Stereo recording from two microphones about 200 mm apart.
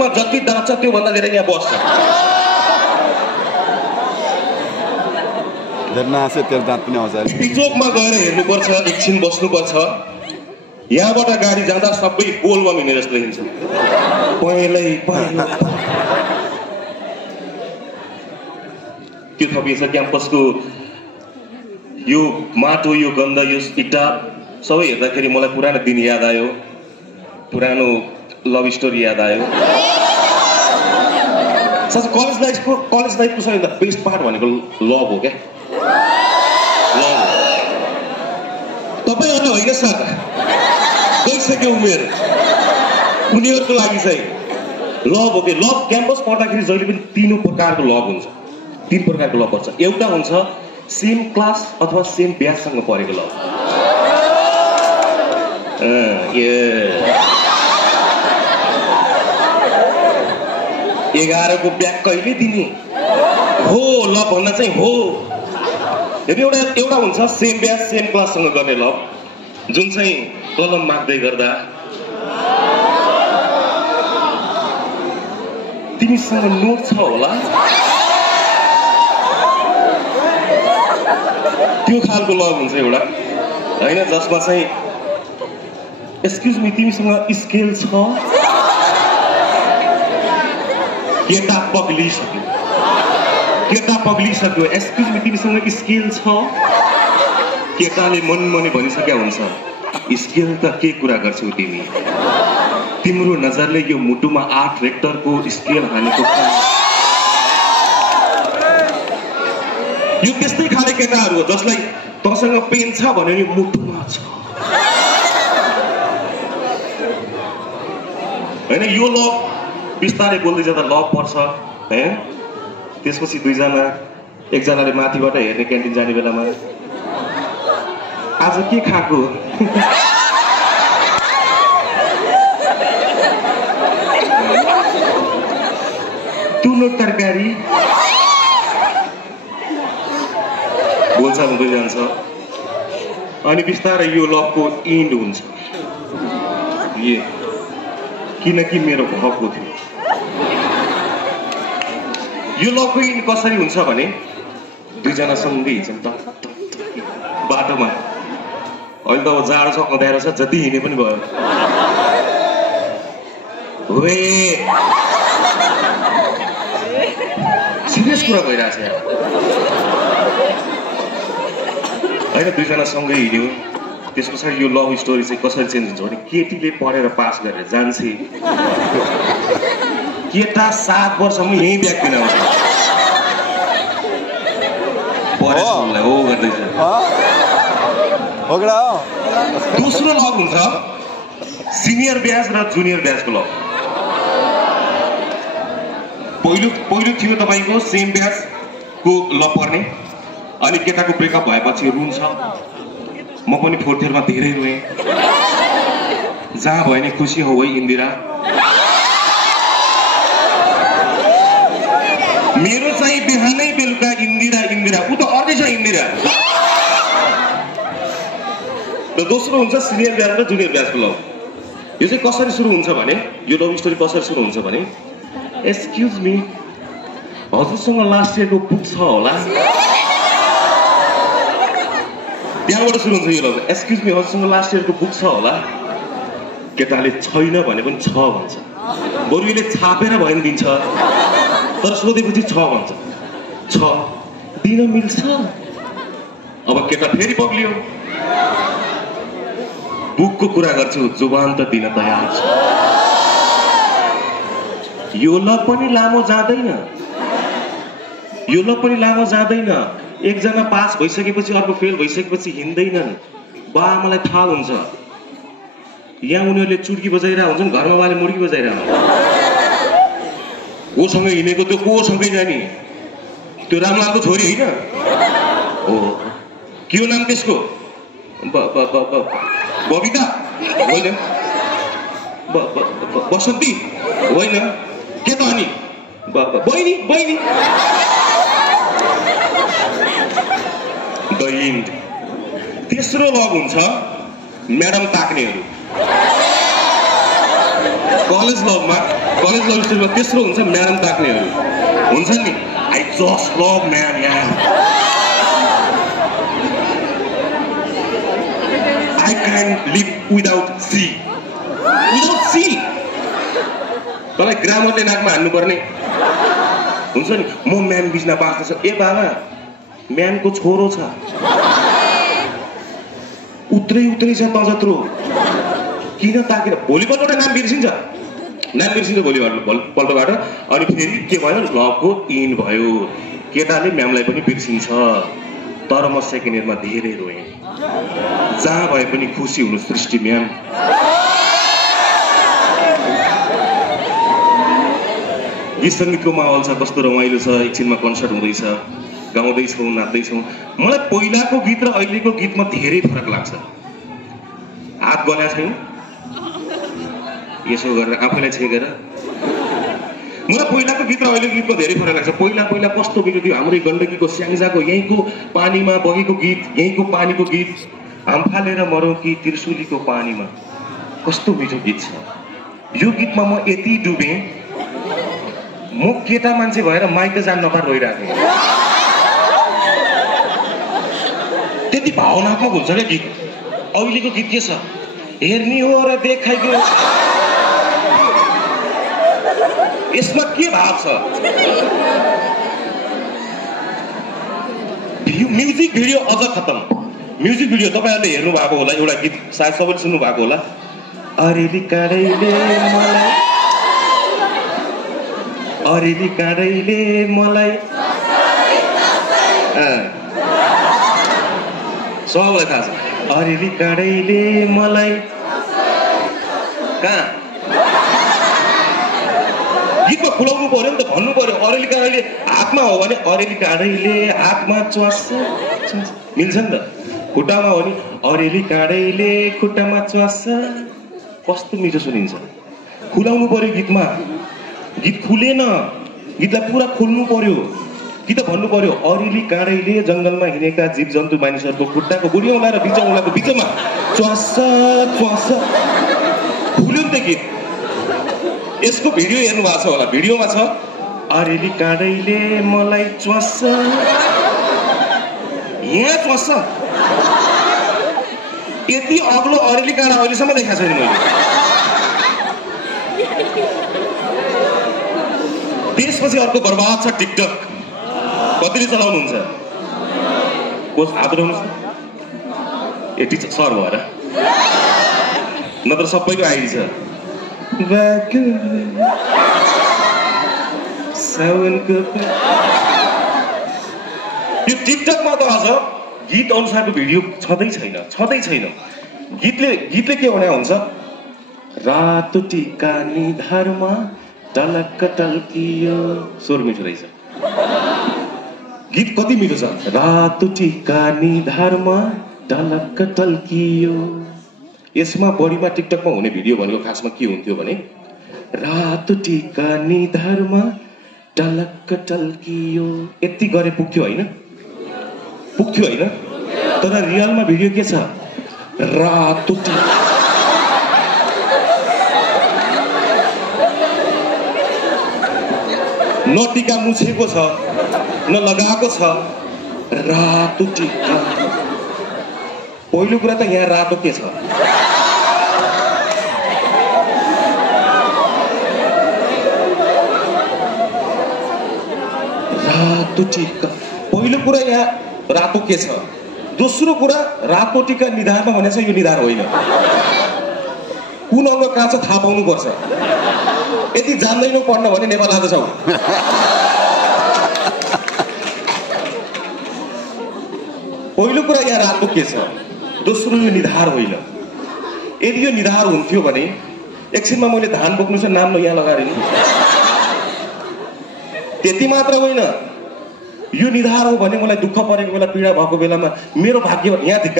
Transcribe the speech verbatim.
जति दाँच त्यो भन्दा धेरै यहाँ बस्छ। पिचोकमा गएर हेर्नुपर्छ, एकछिन बस्नुपर्छ। यहाँबाट गाडी जाँदा सबै पोलमा हिँड्ने जस्तो देखिन्छ। पहिलै पहिलो त्यो थपिन्छ क्याम्पसको यो माटो, यो गन्ध, यो इट्टा सबै हेर्दाखेरि मलाई पुरानो दिन याद आयो, पुरानो लभ स्टोरी याद आयो। साँच्चै कलेज लाइफको कलेज लाइफको सबैभन्दा बेस्ट पार्ट भनेको लभ हो क्या। लभ तपाईँहरू होइन सर, गइसक्यो उमेर, उनीहरूको लागि चाहिँ लभ हो कि लभ। क्याम्पस पढ्दाखेरि जहिले पनि तीन प्रकारको लभ हुन्छ, तीन प्रकारको लभ पर्छ। एउटा हुन्छ सेम क्लास अथवा सेम ब्याचसँग पढेको लभ। एघारको ब्याग कहिले दिने हो लभ भन्दा चाहिँ हो। यदि एउटा एउटा हुन्छ सेम ब्याच सेम क्लाससँग गर्ने लभ, जुन चाहिँ कलम माग्दै गर्दा तिमीसँग नोट छ होला, त्यो खालको लभ हुन्छ एउटा होइन, जसमा चाहिँ एक्सक्युज मी तिमीसँग स्केल छ, केटा पग्लिसक्यो केटा पग्लिसक्यो एक्सक्युज मी तिमीसँग स्केल छ, केटाले मन मने भनिसक्या हुन्छ स्केल त के कुरा गर्छौ तिमी, तिम्रो नजरले यो मुटुमा आठ रेक्टरको स्केल हानेको। यो त्यस्तै खाले केटाहरू हो जसलाई तँसँग पेन छ भने नि मुटुमा छ होइन। यो लभ बिस्तारै बोल्दै जाँदा लभ पर्छ होइन। त्यसपछि दुईजना एकजनाले माथिबाट हेर्ने क्यान्टिन जाने बेलामा आज के खाएको तुलो तरकारी बोलचाल हुँदै जान्छ अनि बिस्तारै यो लभको इन्ड हुन्छ। ये किनकि मेरो भएको थियो। यो लभको इन्ड कसरी हुन्छ भने दुईजना सँगै हिँड्छन् बाटोमा। अहिले त अब जाडो छ कँदाएर छ, जति हिँडे पनि भयो। सिरियस कुरा भइरहेछ यहाँ होइन। दुईजना सँगै हिँड्यो, त्यस पछाडि यो लभ स्टोरी चाहिँ कसरी चेन्ज हुन्छ भने केटीले पढेर पास गरेर जान्छे, केटा सात वर्षमा यही ब्यागतिर आउँछ, पढेसलाई हो गर्दैछ। दोस्रो लभ हुन्छ सिनियर ब्याच र जुनियर ब्याचको लभ। पहिलो पहिलो थियो तपाईँको सेम ब्याचको लभ पर्ने, अनि केटाको ब्रेकअप भएपछि रुन्छ। म पनि फोर्थ इयरमा धेरै रोएँ। जहाँ भयो नि खुसी हो है इन्दिरा। मेरो चाहिँ बिहानै बेलुका इन्दिरा इन्दिरा, ऊ त अर्कै छ इन्दिरा। र दोस्रो हुन्छ सिनियर ब्याच र जुनियर ब्याचको लभ। यो चाहिँ कसरी सुरु हुन्छ भने यो लभ स्टोरी कसरी सुरु हुन्छ भने एक्सक्युज मी हजुरसँग लास्ट इयरको बुक छ होला, त्यहाँबाट सुरु हुन्छ यो लभ। एक्सक्युज मी हजुरसँग लास्ट इयरको बुक छ होला, केटाले छैन भने पनि छ भन्छ, बरु यसले छापेर भयो नि दिन्छ, तर सोधेपछि छ भन्छ। छ दिन मिल्छ। अब केटा फेरि पग्लियो, बुकको कुरा गर्छु जुबान त दिन तयार छ। यो लभ पनि लामो जाँदैन, यो लभ पनि लामो जाँदैन। एकजना पास भइसकेपछि अर्को फेल भइसकेपछि हिँड्दैनन्। बा मलाई थाहा हुन्छ यहाँ उनीहरूले चुड्की बजाइरहेको हुन्छन्, घरमा बाले मुड्की बजाइरहेको हुन्छ। कोसँग हिँडेको त्यो कोसँगै जाने, त्यो रामलालको छोरी होइन हो, के हो नाम त्यसको? बबिता होइन, बसन्ती होइन, के त अनि बहिनी बहिनी। The end. तेस्रो लभ हुन्छ म्याडम ताक्नेहरू कलेज लभमा कलेज लभ स्टोरीमा तेस्रो हुन्छ म्याडम ताक्नेहरू हुन्छ नि आई जस्ट लभ म्याम यार आई क्यान लिभ विदाउट सी विदाउट सी तँलाई ग्रामरले नाकमा हान्नुपर्ने हुन्छ नि म म्याम बिचमा बाँच्दैछ ए बाबा म्यामको छोरो छ उत्रै उत्रै छ त जत्रो किन ताकेर भोलिपल्ट नाम बिर्सिन्छ नाम बिर्सिन्छ भोलिपल्टबाट अनि फेरि के भयो लभको इन भयो केटाले म्यामलाई पनि बिर्सिन्छ तर म सेकेन्ड इयरमा धेरै रोएँ जहाँ भए पनि खुसी हुनु सृष्टि म्याम गीत सङ्गीतको माहौल छ कस्तो रमाइलो छ एकछिनमा कन्सर्ट हुँदैछ गाउँदैछौँ नाच्दैछौँ मलाई पहिलाको गीत र अहिलेको गीतमा धेरै फरक लाग्छ हात गल्या छैन यसो गरेर आफैलाई छेकेर मलाई पहिलाको गीत र अहिलेको गीतमा धेरै फरक लाग्छ पहिला पहिला कस्तो गीत थियो हाम्रै गण्डकीको स्याङ्जाको यहीँको पानीमा बगेको गीत यहीँको पानीको गीत हामफालेर मरौँ कि त्रिशुलीको पानीमा कस्तो मिठो गीत छ यो गीतमा म यति डुबेँ म केटा मान्छे भएर माइत जान नपार रोइरहेको त्यति भावनात्मक हुन्छ क्या गीत अहिलेको गीत के छ हेर्ने हो र देखाइदियो यसमा के भाव छ म्युजिक भिडियो अझ खतम म्युजिक भिडियो तपाईँहरूले हेर्नु भएको होला एउटा गीत सायद सबैले सुन्नु भएको होला अरेली काँडैले मलाई अरेली काँडैले मलाई सबैलाई थाहा छ अरेली काँडैले मलाई कहाँ गीतमा खुलाउनु पर्यो नि त भन्नु पर्यो अरेली काँडैले हातमा हो भने अरेली काँडैले हातमा च्वास मिल्छ नि त खुट्टामा हो नि अरेली काँडैले खुट्टामा च्वास कस्तो मिठो सुनिन्छ खुलाउनु पर्यो गीतमा गीत खुलेन गीतलाई पुरा खोल्नु पर्यो कि त भन्नु पर्यो अरेली काँडैले जङ्गलमा हिँडेका जीव जन्तु मानिसहरूको खुट्टाको गुडियौँला र बिचौँलाको बिचमा च्वास च्वास खुल्यो नि त गीत यसको भिडियो हेर्नु भएको छ होला भिडियोमा छ अरेली काँडैले मलाई च्वास यहाँ च्वास यति अग्लो अरेली काँडा अहिलेसम्म देखाएको छैन मैले त्यसपछि अर्को बर्बाद छ टिकटक कतिले चलाउनुहुन्छ कोस हात उठाउनुहोस् ए टिचर सर भएर नत्र सबैको आइडी छ यो टिकटकमा त अझ गीत अनुसारको भिडियो छँदै छैन छँदै छैन गीतले गीतले के भने हुन्छ रातो टिका निधारमा टलक्क टल्कियो स्वर मिठो रहेछ गीत कति मिठो छ रातो टिका निधारमा टलक्क टल्कियो यसमा बढीमा टिकटकमा हुने भिडियो भनेको खासमा के हुन्थ्यो भने रातो टिका निधारमा टलक्क टल्कियो यति गरे पुग्थ्यो होइन पुग्थ्यो होइन तर रियलमा भिडियो के छ रातो टिका न टिका मुछेको छ न लगाएको छ रातो टिका पहिलो कुरा त यहाँ रातो के छ रातो टिका पहिलो कुरा यहाँ रातो के छ दोस्रो कुरा रातो टिका निधारमा भनेछ यो निधार होइन कुन अङ्ग कहाँ छ थाहा पाउनु पर्छ यदि जान्दैनौ पढ्न भने नेपाल जाँदैछौ पहिलो कुरा यहाँ रातो के छ दोस्रो यो निधार होइन यदि यो निधार हुन्थ्यो भने एकछिनमा मैले धान बोक्नु छ नाम न यहाँ लगाएर त्यति मात्र होइन यो निधार हो भने मलाई दुःख परेको बेला पीडा भएको बेलामा मेरो भाग्य यहाँ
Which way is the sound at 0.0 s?
55° right (ahead or behind).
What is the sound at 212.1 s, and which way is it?
A man's voice, 45° right (ahead or behind).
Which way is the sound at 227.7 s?
35° right (ahead or behind).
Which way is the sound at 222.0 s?
30° right (ahead or behind).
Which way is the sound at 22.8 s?
50° right (ahead or behind).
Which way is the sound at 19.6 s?
40° right (ahead or behind).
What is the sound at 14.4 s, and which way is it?
A man's voice, 40° right (ahead or behind).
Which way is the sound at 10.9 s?
35° right (ahead or behind).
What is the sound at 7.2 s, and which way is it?
A man's voice, 40° right (ahead or behind).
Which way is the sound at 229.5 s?
55° right (ahead or behind).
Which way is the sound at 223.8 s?
30° right (ahead or behind).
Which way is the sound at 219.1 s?
45° right (ahead or behind).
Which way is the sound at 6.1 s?
10° left (ahead or behind).